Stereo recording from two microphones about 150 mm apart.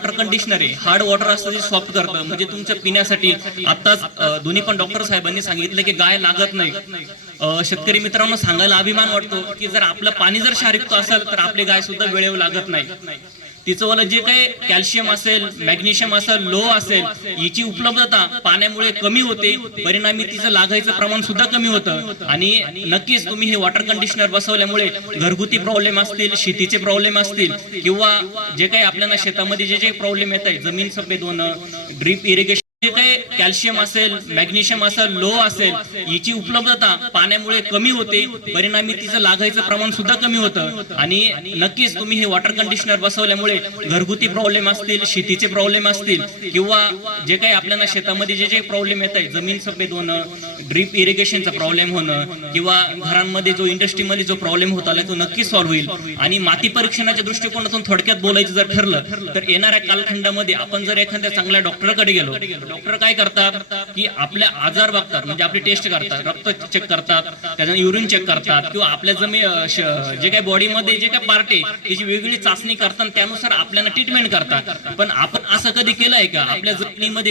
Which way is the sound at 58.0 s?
55° right (ahead or behind).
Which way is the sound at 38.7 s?
55° right (ahead or behind).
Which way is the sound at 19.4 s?
55° right (ahead or behind).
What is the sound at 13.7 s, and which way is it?
Speech, 55° right (ahead or behind).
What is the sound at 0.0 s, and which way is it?
A man's voice, 55° right (ahead or behind).